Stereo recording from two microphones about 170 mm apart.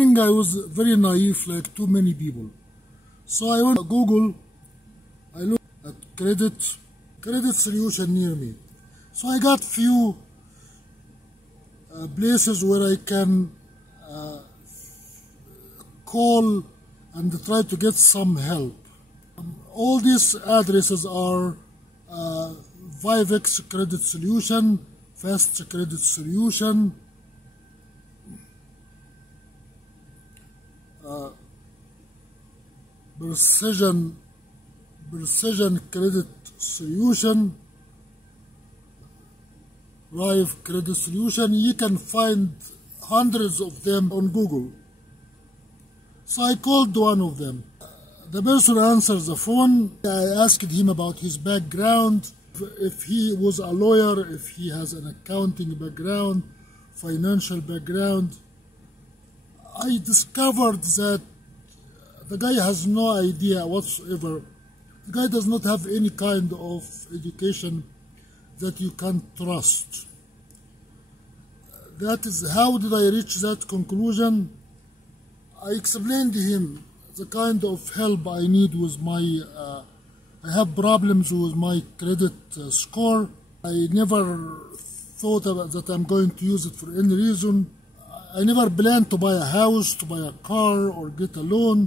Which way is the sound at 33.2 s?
10° left (ahead or behind).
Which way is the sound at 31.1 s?
15° left (ahead or behind).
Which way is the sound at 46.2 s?
20° left (ahead or behind).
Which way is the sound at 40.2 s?
10° left (ahead or behind).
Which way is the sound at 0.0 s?
10° left (ahead or behind).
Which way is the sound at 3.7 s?
5° left (ahead or behind).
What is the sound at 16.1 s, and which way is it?
Speech, 15° left (ahead or behind).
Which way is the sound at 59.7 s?
15° left (ahead or behind).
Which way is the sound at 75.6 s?
15° left (ahead or behind).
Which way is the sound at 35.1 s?
10° left (ahead or behind).